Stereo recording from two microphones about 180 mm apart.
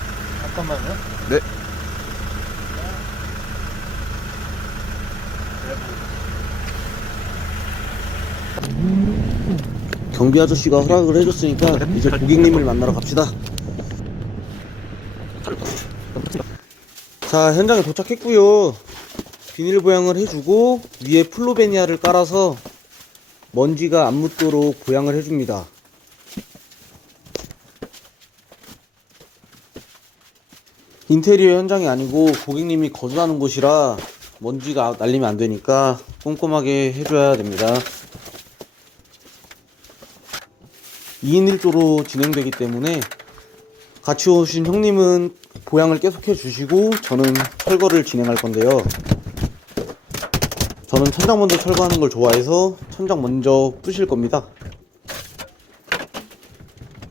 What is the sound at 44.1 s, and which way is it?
Speech, centre (ahead or behind).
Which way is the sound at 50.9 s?
15° left (ahead or behind).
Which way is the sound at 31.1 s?
15° left (ahead or behind).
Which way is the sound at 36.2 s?
Centre (ahead or behind).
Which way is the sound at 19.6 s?
20° left (ahead or behind).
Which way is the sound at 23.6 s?
10° left (ahead or behind).